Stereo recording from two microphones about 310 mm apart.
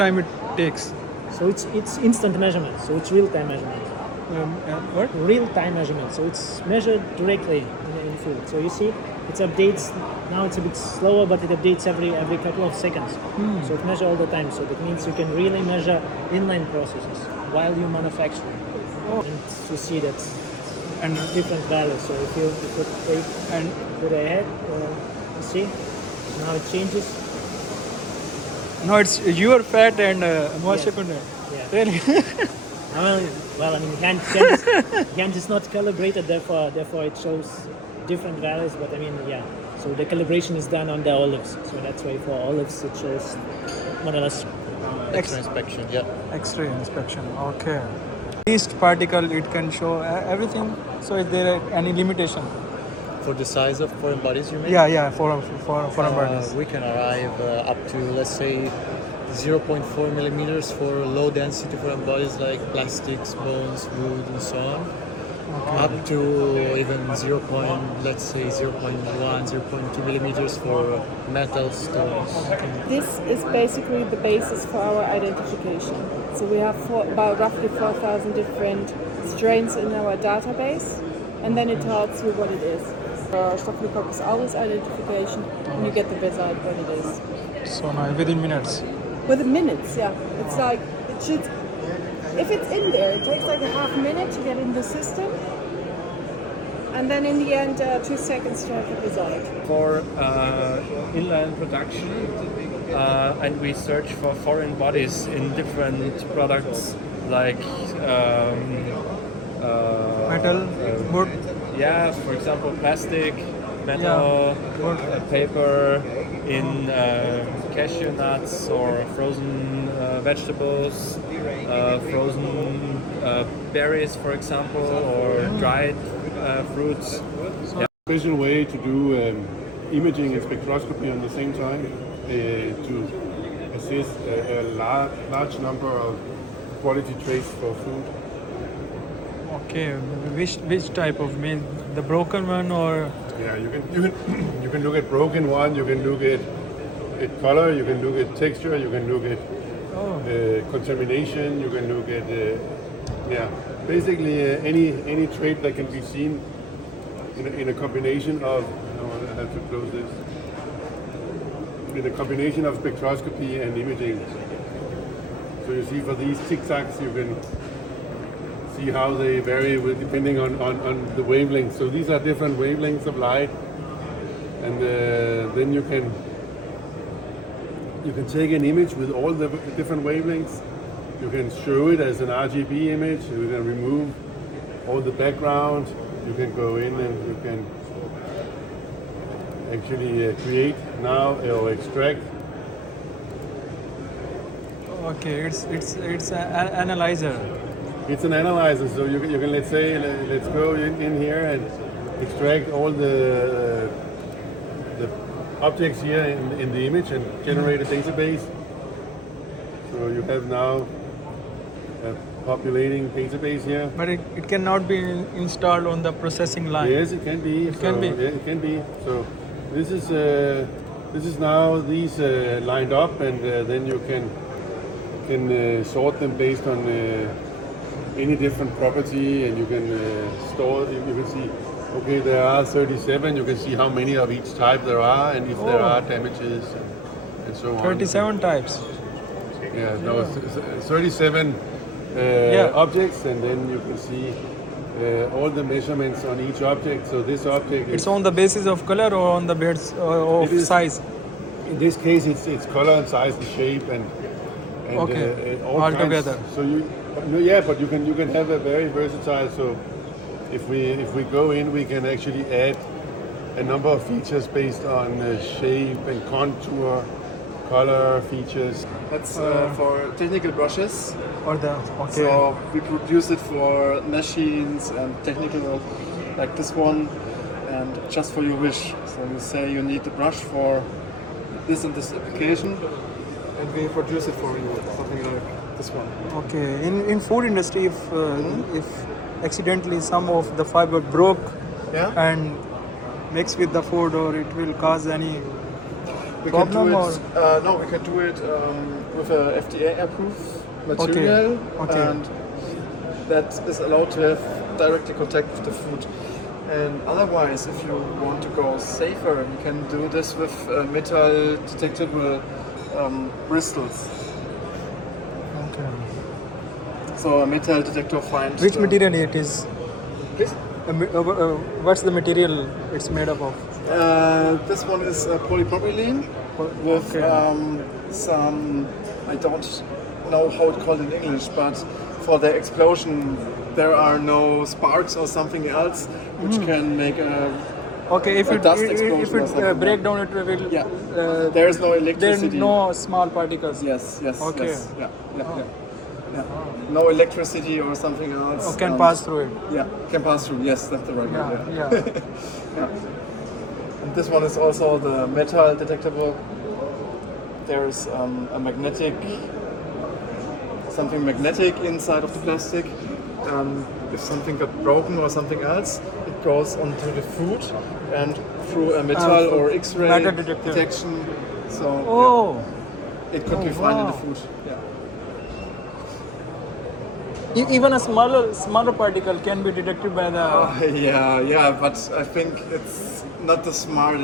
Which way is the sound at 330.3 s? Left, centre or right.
Left.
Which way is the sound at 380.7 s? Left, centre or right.
Left.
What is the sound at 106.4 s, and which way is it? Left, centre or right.
Speech, left.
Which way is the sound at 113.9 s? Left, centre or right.
Centre.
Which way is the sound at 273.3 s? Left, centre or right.
Left.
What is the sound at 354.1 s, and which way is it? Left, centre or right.
Speech, left.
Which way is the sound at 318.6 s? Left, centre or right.
Centre.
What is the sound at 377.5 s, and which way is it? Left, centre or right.
A man's voice, centre.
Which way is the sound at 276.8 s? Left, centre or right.
Left.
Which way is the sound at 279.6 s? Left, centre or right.
Left.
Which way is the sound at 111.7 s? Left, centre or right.
Left.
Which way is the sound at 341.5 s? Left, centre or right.
Left.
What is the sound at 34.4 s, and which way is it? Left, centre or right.
Speech, centre.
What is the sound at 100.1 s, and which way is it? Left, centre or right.
Speech, left.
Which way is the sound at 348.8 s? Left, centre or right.
Centre.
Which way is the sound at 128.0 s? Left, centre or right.
Right.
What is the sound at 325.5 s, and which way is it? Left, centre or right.
Speech, left.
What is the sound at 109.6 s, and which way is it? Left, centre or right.
Speech, left.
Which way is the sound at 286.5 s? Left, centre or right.
Centre.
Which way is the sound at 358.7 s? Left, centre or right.
Left.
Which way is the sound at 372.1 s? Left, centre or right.
Centre.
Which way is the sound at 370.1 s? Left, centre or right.
Centre.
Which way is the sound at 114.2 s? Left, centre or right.
Left.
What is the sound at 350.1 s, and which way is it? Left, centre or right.
Speech, left.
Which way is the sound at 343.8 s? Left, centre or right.
Left.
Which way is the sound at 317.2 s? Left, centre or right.
Left.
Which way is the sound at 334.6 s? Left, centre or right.
Left.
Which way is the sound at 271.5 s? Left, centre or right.
Centre.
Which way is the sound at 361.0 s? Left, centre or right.
Left.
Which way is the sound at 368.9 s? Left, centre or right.
Left.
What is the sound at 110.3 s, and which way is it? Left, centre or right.
Speech, centre.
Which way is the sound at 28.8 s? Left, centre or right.
Centre.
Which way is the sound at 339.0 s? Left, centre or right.
Centre.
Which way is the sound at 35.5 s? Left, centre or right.
Centre.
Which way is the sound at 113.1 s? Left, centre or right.
Left.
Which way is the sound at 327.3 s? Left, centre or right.
Left.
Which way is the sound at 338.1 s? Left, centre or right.
Centre.